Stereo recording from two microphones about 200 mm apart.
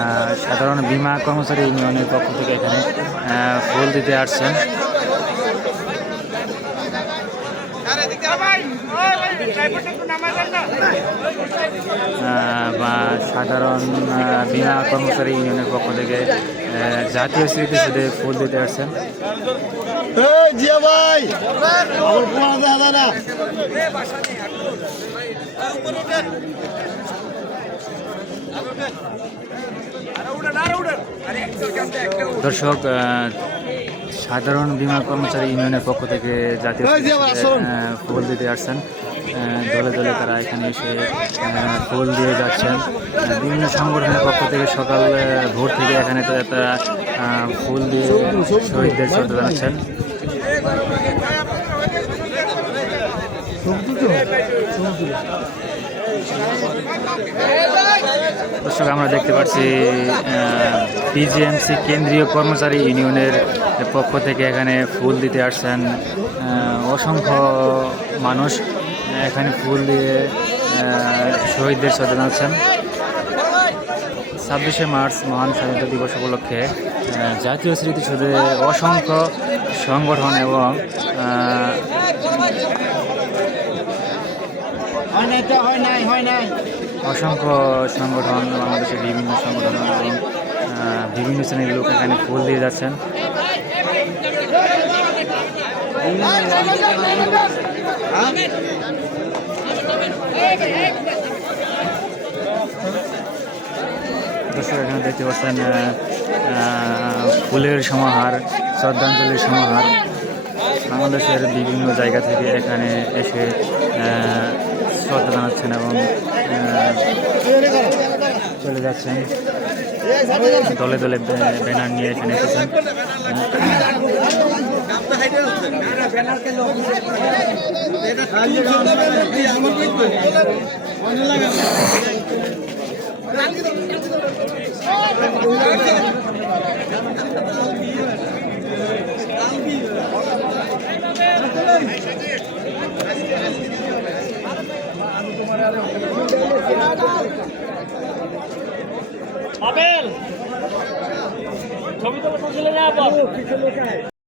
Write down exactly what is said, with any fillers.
সাধারণ বীমা কর্মচারী ইউনিয়নের পক্ষ থেকে এখানে ফুল দিতে আসছেন। বা সাধারণ বীমা কর্মচারী ইউনিয়নের পক্ষ থেকে জাতীয় স্মৃতিসৌধে ফুল দিতে আসছেন। দর্শক, সাধারণ বীমা কর্মচারী ইউনিয়নের পক্ষ থেকে জাতীয় ফুল দিতে আসছেন। দলে দলে তারা এখানে এসে ফুল দিয়ে যাচ্ছেন। বিভিন্ন সংগঠনের পক্ষ থেকে সকাল ভোর থেকে এখানে তারা ফুল দিয়ে শহীদদের শ্রদ্ধা জানাচ্ছেন। দর্শক, আমরা দেখতে পাচ্ছি বিজিএমসি কেন্দ্রীয় কর্মচারী ইউনিয়নের পক্ষ থেকে এখানে ফুল দিতে আসছেন অসংখ্য মানুষ। এখানে ফুল দিয়ে শহীদদের শ্রদ্ধা জানাচ্ছেন। ছাব্বিশে মার্চ মহান স্বাধীনতা দিবস উপলক্ষে জাতীয় স্মৃতিসৌধে অসংখ্য সংগঠন এবং অসংখ্য সংগঠন বাংলাদেশের বিভিন্ন সংগঠন এবং বিভিন্ন শ্রেণীর লোক এখানে ফুল দিয়ে যাচ্ছেন। দর্শক, এখানে দেখতে পাচ্ছেন ফুলের সমাহার, শ্রদ্ধাঞ্জলির সমাহার। বাংলাদেশের বিভিন্ন জায়গা থেকে এখানে এসে শ্রদ্ধা জানাচ্ছেন এবং চলে যাচ্ছেন। দলে দলে ব্যানার নিয়ে এখানে এসেছেন। আপেল ছবি তো চলে যাবো।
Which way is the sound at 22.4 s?
40° left (ahead or behind).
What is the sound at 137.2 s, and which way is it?
Speech, 60° right (ahead or behind).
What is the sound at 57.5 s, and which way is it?
Chatter, 15° right (ahead or behind).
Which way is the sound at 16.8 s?
Centre (ahead or behind).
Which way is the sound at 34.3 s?
15° right (ahead or behind).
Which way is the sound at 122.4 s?
55° right (ahead or behind).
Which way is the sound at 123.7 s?
50° right (ahead or behind).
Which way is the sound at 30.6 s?
5° right (ahead or behind).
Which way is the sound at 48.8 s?
10° right (ahead or behind).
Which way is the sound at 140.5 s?
55° right (ahead or behind).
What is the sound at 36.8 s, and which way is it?
Speech, 55° left (ahead or behind).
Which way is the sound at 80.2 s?
15° left (ahead or behind).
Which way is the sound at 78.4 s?
20° left (ahead or behind).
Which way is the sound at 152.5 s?
35° right (ahead or behind).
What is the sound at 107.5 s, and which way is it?
Speech, centre (ahead or behind).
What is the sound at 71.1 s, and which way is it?
Speech, 25° left (ahead or behind).